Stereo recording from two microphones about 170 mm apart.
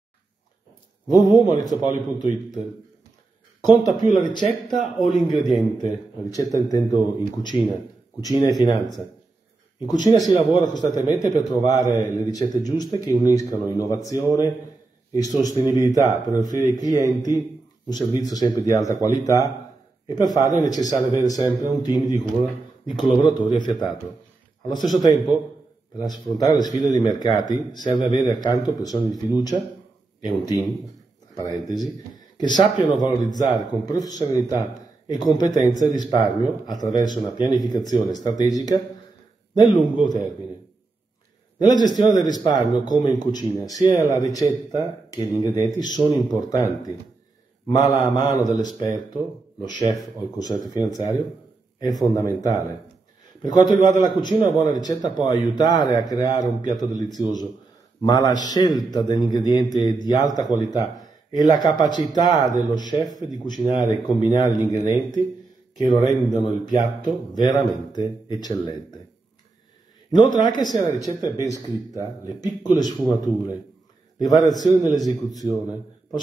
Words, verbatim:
w w w punto maurizio paoli punto it. Conta più la ricetta o l'ingrediente? La ricetta intendo in cucina, cucina e finanza. In cucina si lavora costantemente per trovare le ricette giuste che uniscano innovazione e sostenibilità per offrire ai clienti un servizio sempre di alta qualità, e per farlo è necessario avere sempre un team di, di collaboratori affiatato. Allo stesso tempo, per affrontare le sfide dei mercati, serve avere accanto persone di fiducia e un team, tra parentesi, che sappiano valorizzare con professionalità e competenza il risparmio attraverso una pianificazione strategica nel lungo termine. Nella gestione del risparmio, come in cucina, sia la ricetta che gli ingredienti sono importanti, ma la mano dell'esperto, lo chef o il consulente finanziario, è fondamentale. Per quanto riguarda la cucina, una buona ricetta può aiutare a creare un piatto delizioso, ma la scelta degli ingredienti di alta qualità e la capacità dello chef di cucinare e combinare gli ingredienti che lo rendono il piatto veramente eccellente. Inoltre, anche se la ricetta è ben scritta, le piccole sfumature, le variazioni nell'esecuzione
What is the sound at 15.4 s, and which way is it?
Speech, 20° left (ahead or behind).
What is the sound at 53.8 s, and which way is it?
A man's voice, 25° left (ahead or behind).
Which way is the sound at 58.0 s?
25° left (ahead or behind).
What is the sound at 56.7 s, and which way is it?
A man's voice, centre (ahead or behind).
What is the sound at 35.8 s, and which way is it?
A man's voice, 25° left (ahead or behind).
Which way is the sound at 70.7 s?
20° left (ahead or behind).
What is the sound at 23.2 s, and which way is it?
A man's voice, 25° left (ahead or behind).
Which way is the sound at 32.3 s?
25° left (ahead or behind).